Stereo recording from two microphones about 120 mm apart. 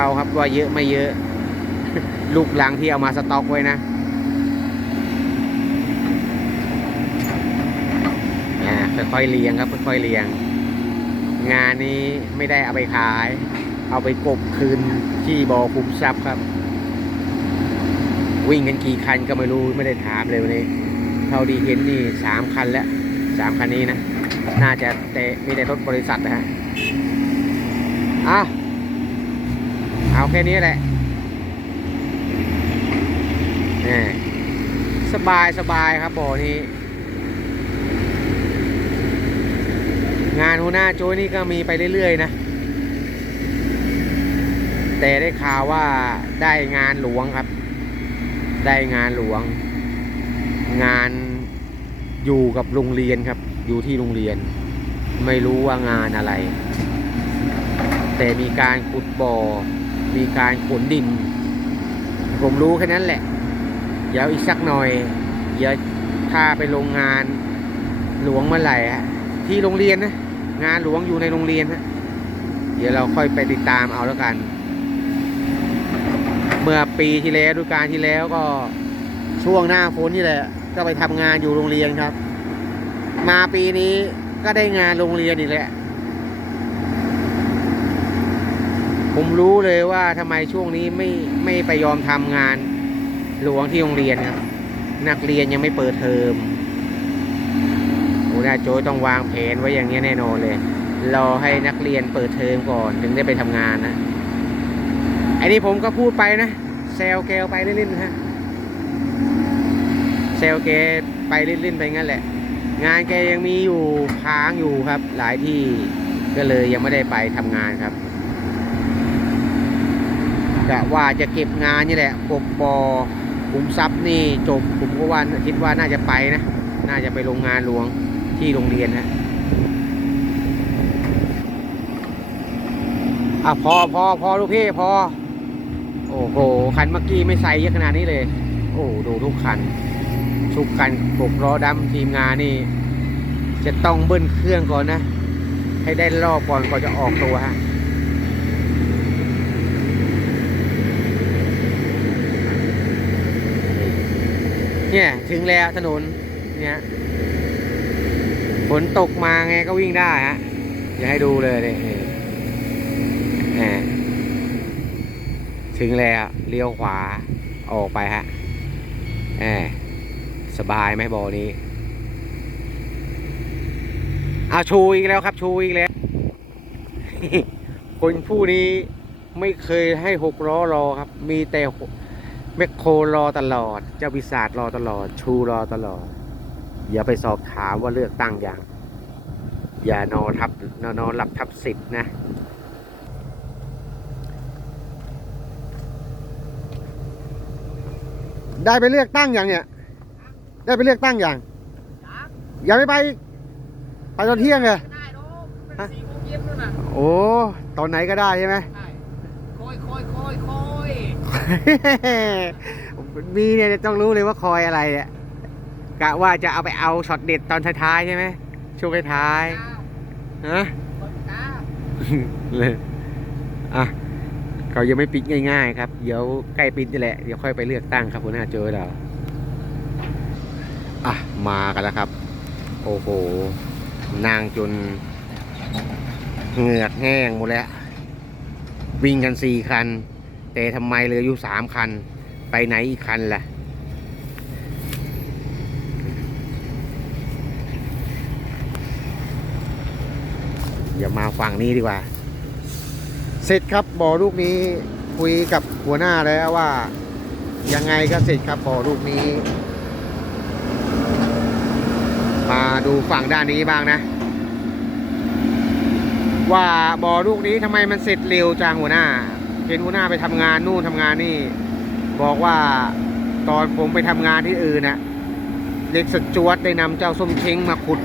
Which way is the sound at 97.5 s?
55° right (ahead or behind).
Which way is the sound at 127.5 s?
Centre (ahead or behind).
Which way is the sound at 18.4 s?
Centre (ahead or behind).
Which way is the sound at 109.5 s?
35° right (ahead or behind).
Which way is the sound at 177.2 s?
10° right (ahead or behind).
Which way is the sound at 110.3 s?
5° right (ahead or behind).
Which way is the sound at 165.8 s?
5° right (ahead or behind).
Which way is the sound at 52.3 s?
10° right (ahead or behind).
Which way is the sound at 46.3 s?
5° right (ahead or behind).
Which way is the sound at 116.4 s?
5° right (ahead or behind).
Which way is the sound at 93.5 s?
Centre (ahead or behind).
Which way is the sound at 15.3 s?
15° right (ahead or behind).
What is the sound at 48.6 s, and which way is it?
Speech, 5° right (ahead or behind).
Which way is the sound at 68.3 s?
10° right (ahead or behind).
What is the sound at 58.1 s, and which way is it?
Speech, 5° right (ahead or behind).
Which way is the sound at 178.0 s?
5° right (ahead or behind).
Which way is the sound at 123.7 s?
10° right (ahead or behind).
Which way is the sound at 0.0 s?
Centre (ahead or behind).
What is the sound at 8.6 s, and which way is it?
Speech, 5° right (ahead or behind).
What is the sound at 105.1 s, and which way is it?
Speech, 15° right (ahead or behind).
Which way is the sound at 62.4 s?
20° right (ahead or behind).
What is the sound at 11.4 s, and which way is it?
Speech, 5° right (ahead or behind).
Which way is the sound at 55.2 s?
5° right (ahead or behind).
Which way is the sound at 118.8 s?
15° right (ahead or behind).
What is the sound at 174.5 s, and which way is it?
Speech, 10° right (ahead or behind).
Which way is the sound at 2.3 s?
5° right (ahead or behind).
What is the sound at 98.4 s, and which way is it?
Speech, 5° right (ahead or behind).